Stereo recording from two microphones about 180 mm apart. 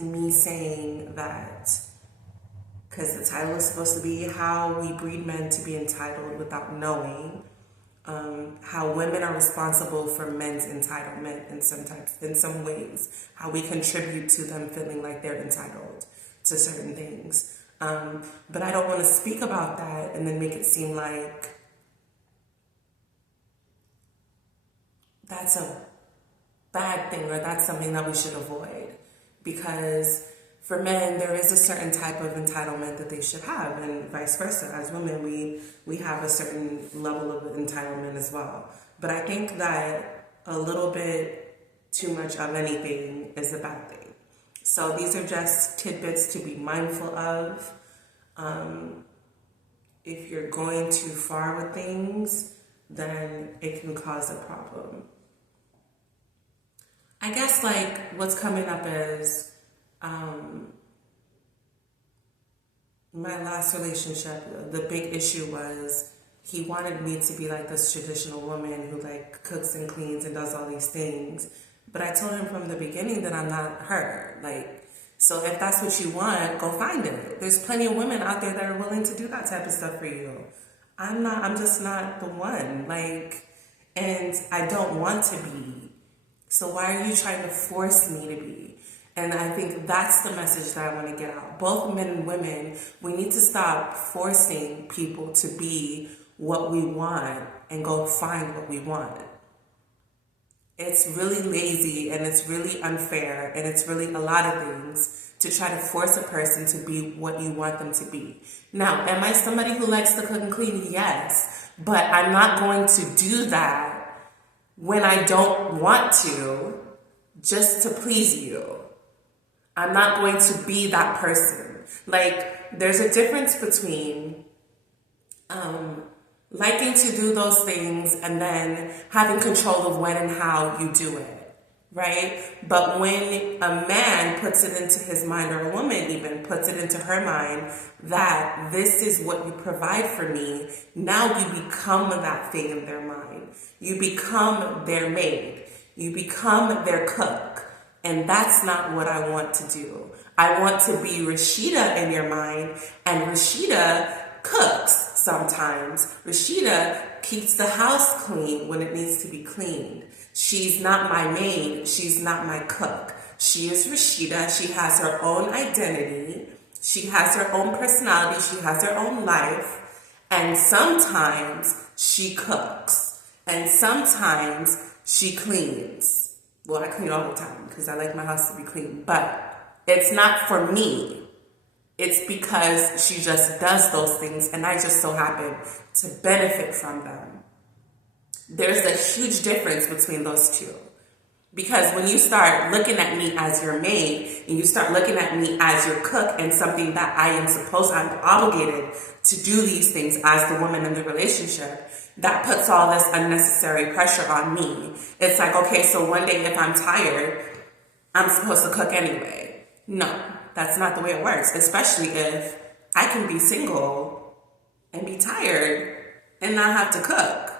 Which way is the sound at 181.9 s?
15° right (ahead or behind).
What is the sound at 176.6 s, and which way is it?
A woman's voice, 20° right (ahead or behind).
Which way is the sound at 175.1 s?
15° right (ahead or behind).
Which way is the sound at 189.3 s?
15° right (ahead or behind).